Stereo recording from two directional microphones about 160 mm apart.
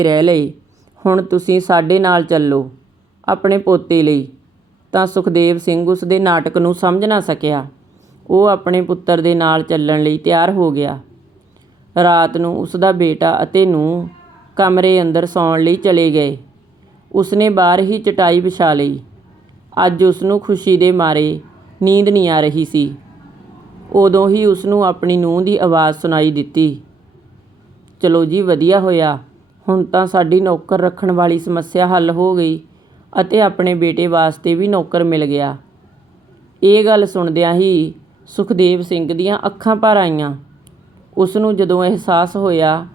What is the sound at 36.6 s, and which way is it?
Speech, 25° right (ahead or behind).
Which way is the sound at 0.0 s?
25° right (ahead or behind).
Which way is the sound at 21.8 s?
25° right (ahead or behind).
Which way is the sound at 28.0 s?
25° right (ahead or behind).